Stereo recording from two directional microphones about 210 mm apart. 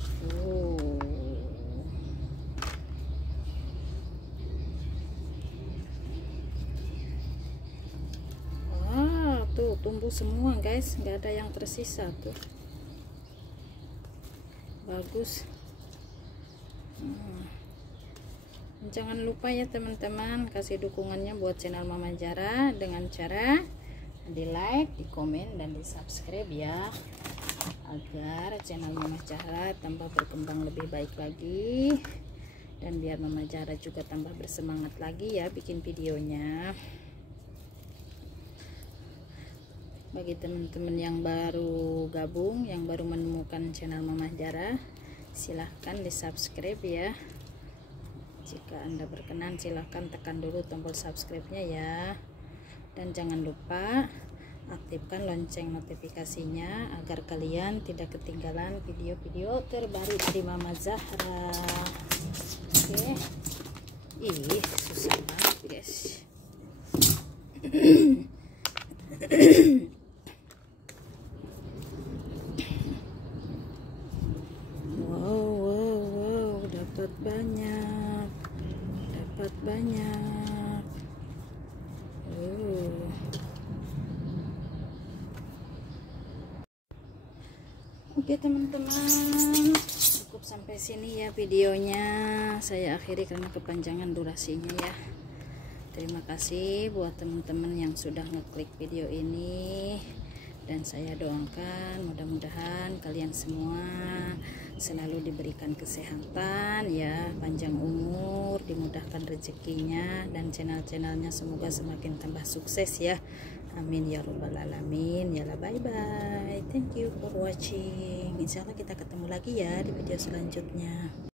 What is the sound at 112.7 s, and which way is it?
Speech, 40° left (ahead or behind).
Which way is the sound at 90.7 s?
40° left (ahead or behind).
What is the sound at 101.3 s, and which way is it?
Speech, 40° left (ahead or behind).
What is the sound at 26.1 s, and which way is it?
Speech, 25° left (ahead or behind).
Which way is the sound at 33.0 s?
40° left (ahead or behind).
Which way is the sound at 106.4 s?
40° left (ahead or behind).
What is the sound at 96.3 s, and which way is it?
Speech, 40° left (ahead or behind).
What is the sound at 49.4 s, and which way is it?
Speech, 40° left (ahead or behind).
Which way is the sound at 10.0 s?
40° left (ahead or behind).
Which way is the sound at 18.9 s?
40° left (ahead or behind).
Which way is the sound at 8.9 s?
40° left (ahead or behind).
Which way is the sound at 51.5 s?
40° left (ahead or behind).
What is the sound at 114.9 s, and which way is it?
Speech, 40° left (ahead or behind).